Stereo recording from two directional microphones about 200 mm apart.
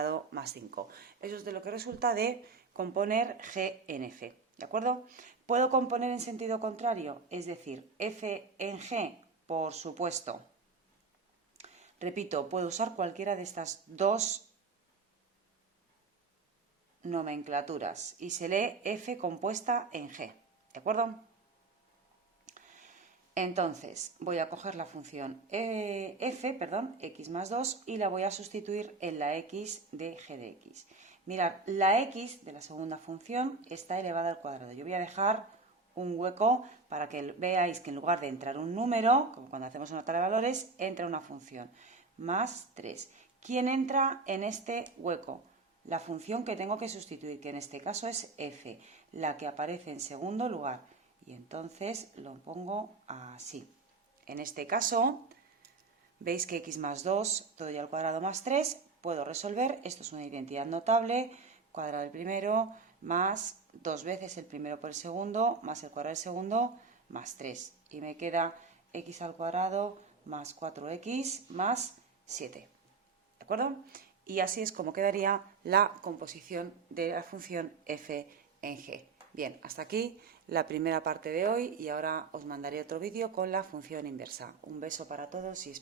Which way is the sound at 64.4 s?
40° right (ahead or behind).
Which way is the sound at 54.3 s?
45° right (ahead or behind).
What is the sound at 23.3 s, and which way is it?
A woman's voice, 35° right (ahead or behind).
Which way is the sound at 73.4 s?
45° right (ahead or behind).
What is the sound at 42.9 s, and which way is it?
Speech, 35° right (ahead or behind).